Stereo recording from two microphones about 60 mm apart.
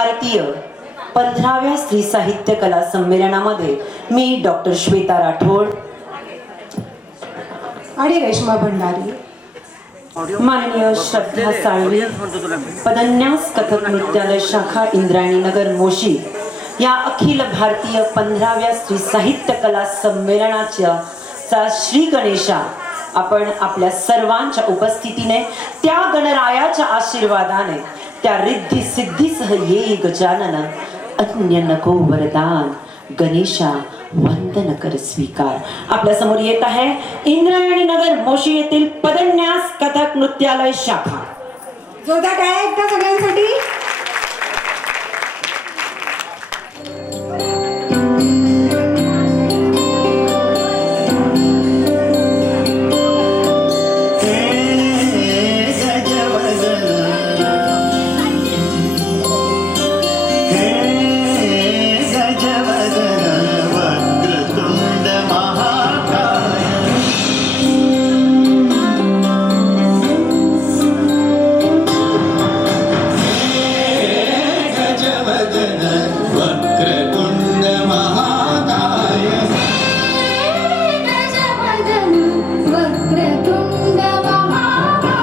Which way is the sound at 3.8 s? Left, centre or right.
Centre.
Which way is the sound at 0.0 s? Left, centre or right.
Centre.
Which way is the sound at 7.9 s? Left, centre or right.
Centre.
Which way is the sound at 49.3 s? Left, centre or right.
Right.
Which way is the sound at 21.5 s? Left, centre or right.
Centre.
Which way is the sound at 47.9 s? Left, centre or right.
Right.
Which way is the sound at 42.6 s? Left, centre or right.
Centre.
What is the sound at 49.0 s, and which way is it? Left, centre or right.
Music, right.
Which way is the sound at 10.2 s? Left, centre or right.
Centre.